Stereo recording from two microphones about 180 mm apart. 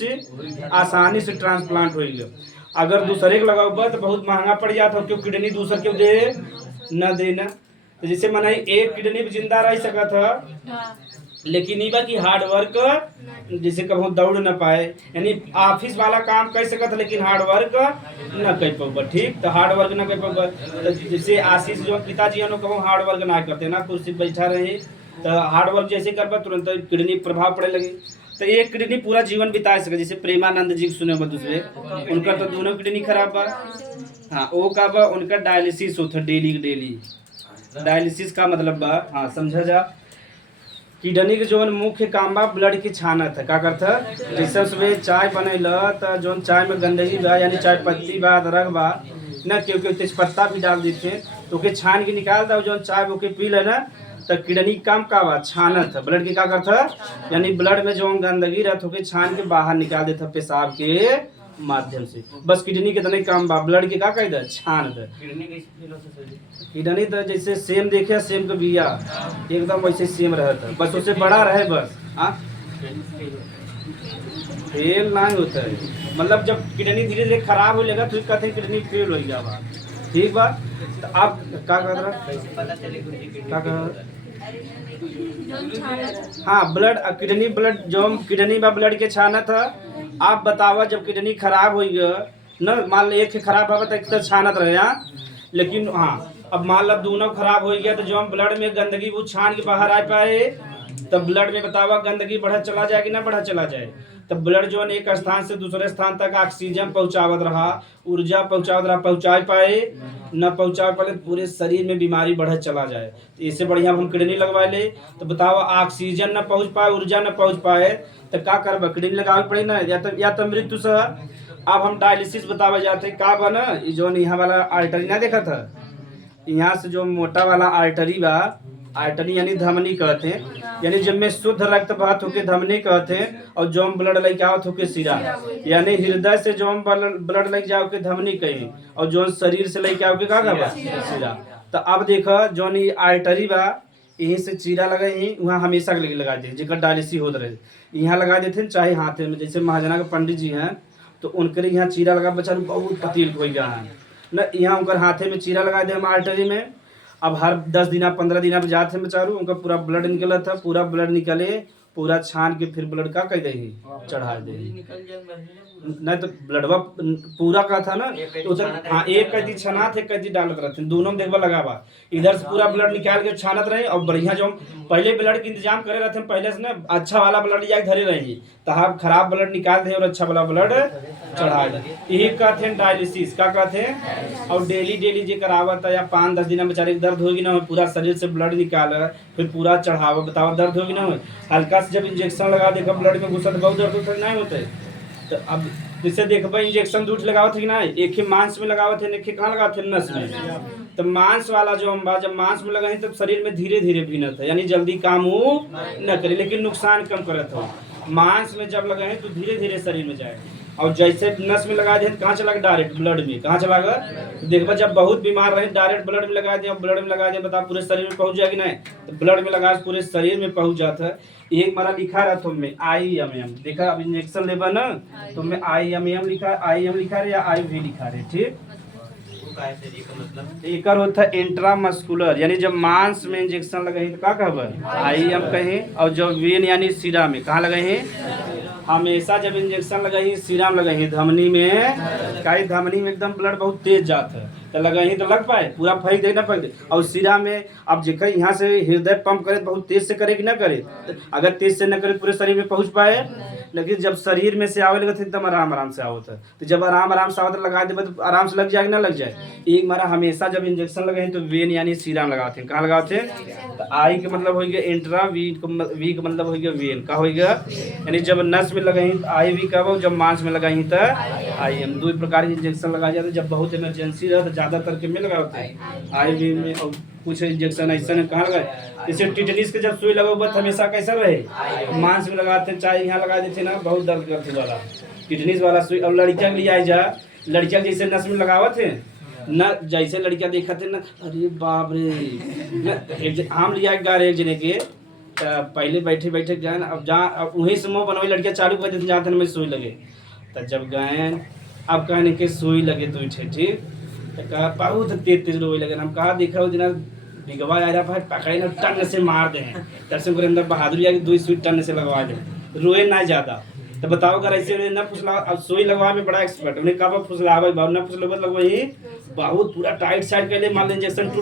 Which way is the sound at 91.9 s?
25° right (ahead or behind).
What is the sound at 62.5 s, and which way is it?
A man's voice, 25° right (ahead or behind).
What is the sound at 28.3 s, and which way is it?
A man's voice, 50° right (ahead or behind).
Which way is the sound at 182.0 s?
35° right (ahead or behind).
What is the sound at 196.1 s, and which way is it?
A man's voice, 35° right (ahead or behind).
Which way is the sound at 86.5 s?
20° right (ahead or behind).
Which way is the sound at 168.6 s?
35° right (ahead or behind).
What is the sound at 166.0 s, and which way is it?
Speech, 20° right (ahead or behind).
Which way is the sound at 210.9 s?
35° right (ahead or behind).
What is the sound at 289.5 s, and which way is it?
Speech, 35° right (ahead or behind).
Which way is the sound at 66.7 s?
20° right (ahead or behind).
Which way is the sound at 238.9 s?
30° right (ahead or behind).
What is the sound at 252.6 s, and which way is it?
A man's voice, 20° right (ahead or behind).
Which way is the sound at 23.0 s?
40° right (ahead or behind).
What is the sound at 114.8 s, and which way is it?
Speech, 35° right (ahead or behind).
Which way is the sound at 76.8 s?
30° right (ahead or behind).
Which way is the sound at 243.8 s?
30° right (ahead or behind).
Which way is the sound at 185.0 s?
35° right (ahead or behind).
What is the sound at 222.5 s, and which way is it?
A man's voice, 15° right (ahead or behind).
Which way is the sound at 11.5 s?
35° right (ahead or behind).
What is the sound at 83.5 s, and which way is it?
Speech, 20° right (ahead or behind).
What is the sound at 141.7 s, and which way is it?
Speech, 20° right (ahead or behind).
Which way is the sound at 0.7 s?
20° right (ahead or behind).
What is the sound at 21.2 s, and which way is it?
Speech, 40° right (ahead or behind).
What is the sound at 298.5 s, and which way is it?
A man's voice, 25° right (ahead or behind).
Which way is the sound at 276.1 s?
50° right (ahead or behind).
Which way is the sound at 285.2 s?
45° right (ahead or behind).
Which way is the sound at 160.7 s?
20° right (ahead or behind).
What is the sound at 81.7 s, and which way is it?
Speech, 20° right (ahead or behind).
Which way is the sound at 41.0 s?
25° right (ahead or behind).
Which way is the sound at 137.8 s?
20° right (ahead or behind).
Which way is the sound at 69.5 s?
20° right (ahead or behind).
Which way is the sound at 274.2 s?
65° right (ahead or behind).